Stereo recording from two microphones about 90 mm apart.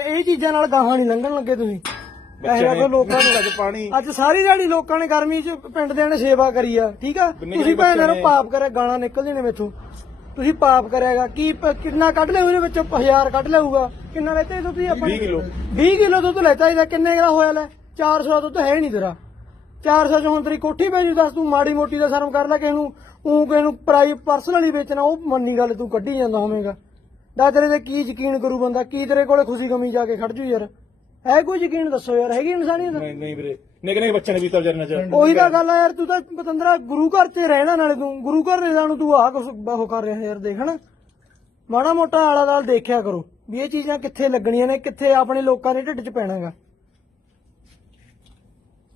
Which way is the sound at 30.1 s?
20° right (ahead or behind).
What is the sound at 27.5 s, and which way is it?
A man's voice, 25° right (ahead or behind).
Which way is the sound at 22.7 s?
30° right (ahead or behind).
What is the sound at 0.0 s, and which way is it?
Speech, 40° right (ahead or behind).